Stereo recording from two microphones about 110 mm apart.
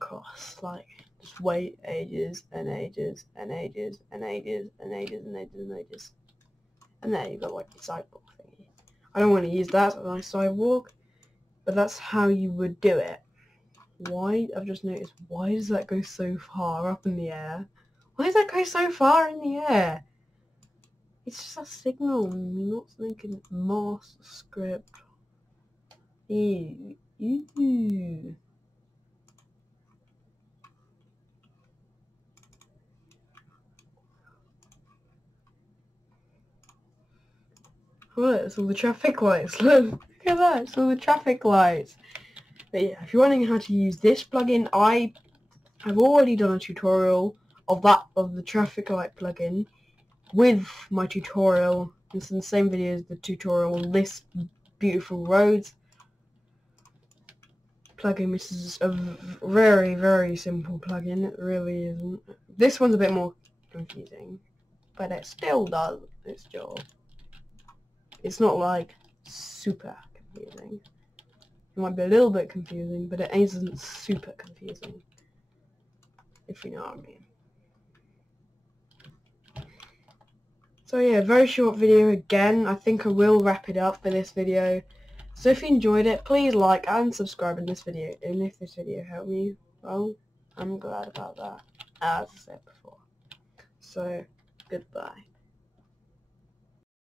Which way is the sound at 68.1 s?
Centre (ahead or behind).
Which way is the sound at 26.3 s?
Centre (ahead or behind).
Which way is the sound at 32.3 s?
25° left (ahead or behind).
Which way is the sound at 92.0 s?
Centre (ahead or behind).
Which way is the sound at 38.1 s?
Centre (ahead or behind).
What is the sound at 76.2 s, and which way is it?
Speech, centre (ahead or behind).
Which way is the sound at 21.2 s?
Centre (ahead or behind).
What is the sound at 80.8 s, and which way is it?
Speech, centre (ahead or behind).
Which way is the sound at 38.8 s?
Centre (ahead or behind).